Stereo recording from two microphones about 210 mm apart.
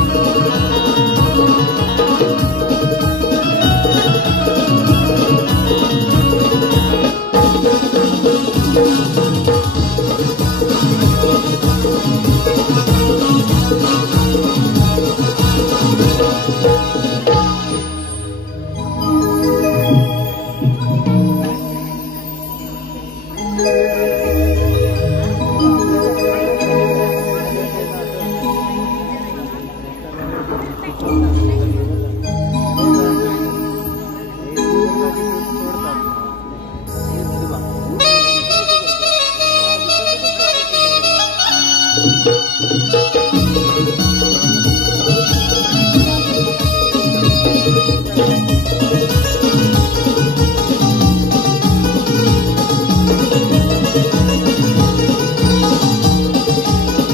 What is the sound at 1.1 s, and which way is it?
Music, 45° left (ahead or behind).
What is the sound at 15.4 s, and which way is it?
Music, 45° left (ahead or behind).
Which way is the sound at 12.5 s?
45° left (ahead or behind).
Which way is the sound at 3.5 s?
45° left (ahead or behind).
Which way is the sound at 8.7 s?
45° left (ahead or behind).